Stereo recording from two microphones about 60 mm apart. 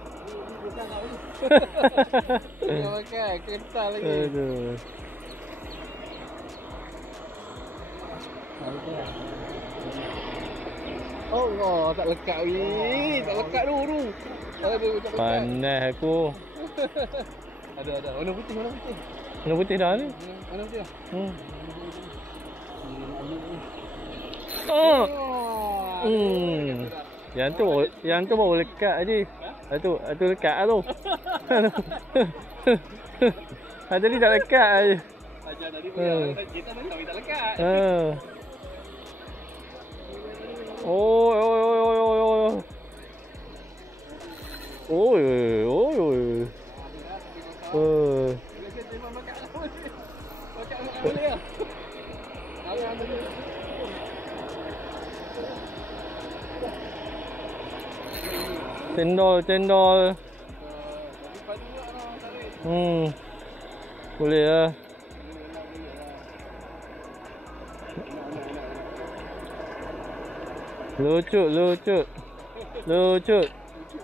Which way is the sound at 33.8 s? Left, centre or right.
Right.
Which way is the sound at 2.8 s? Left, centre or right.
Right.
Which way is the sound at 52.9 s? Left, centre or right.
Right.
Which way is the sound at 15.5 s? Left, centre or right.
Right.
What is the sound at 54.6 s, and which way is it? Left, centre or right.
Vehicle, right.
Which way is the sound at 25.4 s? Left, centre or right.
Right.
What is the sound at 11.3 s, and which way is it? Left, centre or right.
Speech, right.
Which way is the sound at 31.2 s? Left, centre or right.
Right.